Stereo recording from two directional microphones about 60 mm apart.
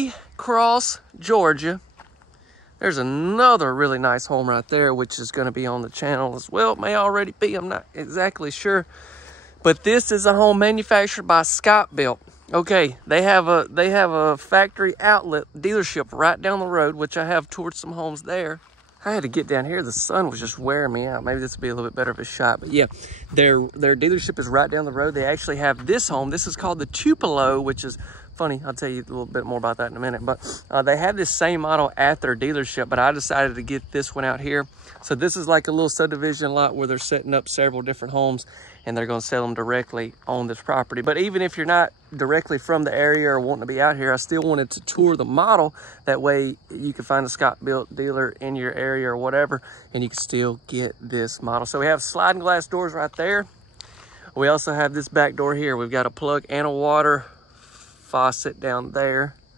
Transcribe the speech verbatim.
Cross, Georgia. There's another really nice home right there, which is going to be on the channel as well. It may already be, I'm not exactly sure. But this is a home manufactured by ScotBilt. Okay, they have a they have a factory outlet dealership right down the road, which I have toured some homes there. I had to get down here. The sun was just wearing me out. Maybe this will be a little bit better of a shot. But yeah, their their dealership is right down the road. They actually have this home. This is called the Tupelo, which is funny. I'll tell you a little bit more about that in a minute. But uh, they have this same model at their dealership, but I decided to get this one out here. So this is like a little subdivision lot where they're setting up several different homes, and they're going to sell them directly on this property. But even if you're not directly from the area or wanting to be out here, I still wanted to tour the model. That way you can find a ScotBilt dealer in your area or whatever, and you can still get this model. So we have sliding glass doors right there. We also have this back door here. We've got a plug and a water faucet down there.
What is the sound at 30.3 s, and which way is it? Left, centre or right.
Speech, right.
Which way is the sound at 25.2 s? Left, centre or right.
Right.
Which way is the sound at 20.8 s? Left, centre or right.
Right.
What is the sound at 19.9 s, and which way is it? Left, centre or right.
Speech, right.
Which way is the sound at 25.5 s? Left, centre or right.
Right.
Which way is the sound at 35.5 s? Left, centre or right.
Right.